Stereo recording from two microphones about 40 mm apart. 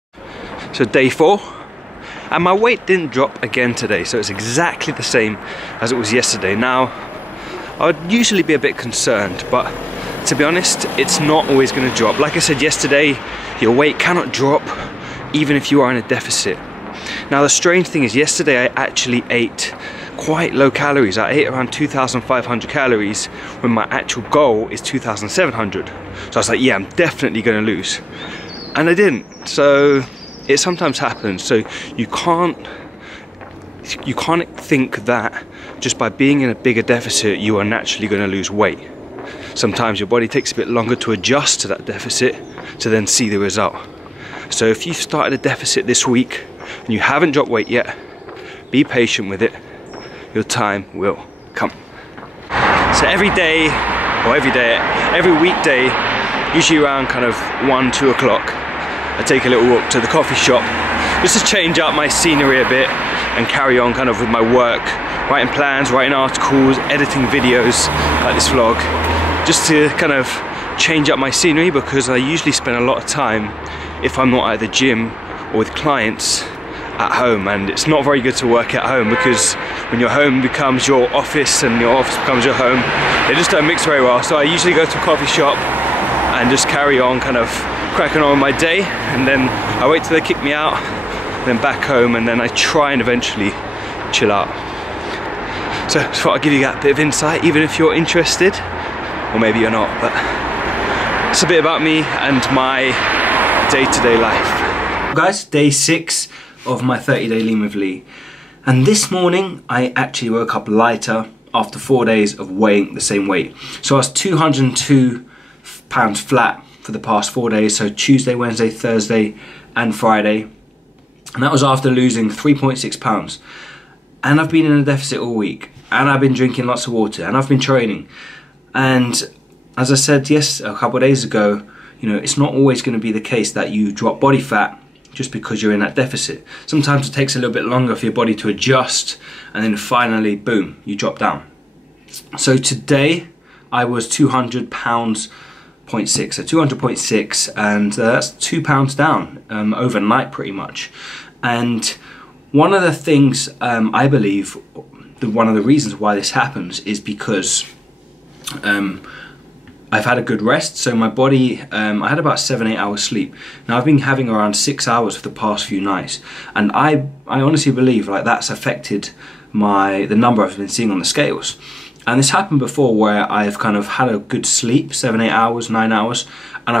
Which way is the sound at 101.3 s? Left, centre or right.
Centre.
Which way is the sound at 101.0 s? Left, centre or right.
Right.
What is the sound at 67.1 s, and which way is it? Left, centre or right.
Speech, right.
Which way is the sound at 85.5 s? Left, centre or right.
Right.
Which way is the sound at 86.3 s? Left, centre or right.
Centre.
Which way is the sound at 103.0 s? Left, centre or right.
Right.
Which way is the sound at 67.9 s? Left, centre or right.
Right.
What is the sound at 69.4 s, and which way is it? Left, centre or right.
Speech, centre.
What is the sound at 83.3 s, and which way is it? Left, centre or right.
Speech, centre.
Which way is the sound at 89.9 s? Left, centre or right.
Centre.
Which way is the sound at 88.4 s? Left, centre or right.
Centre.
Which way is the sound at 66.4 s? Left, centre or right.
Centre.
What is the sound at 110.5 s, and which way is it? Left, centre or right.
Speech, centre.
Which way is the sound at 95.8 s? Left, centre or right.
Centre.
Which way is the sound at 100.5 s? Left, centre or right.
Right.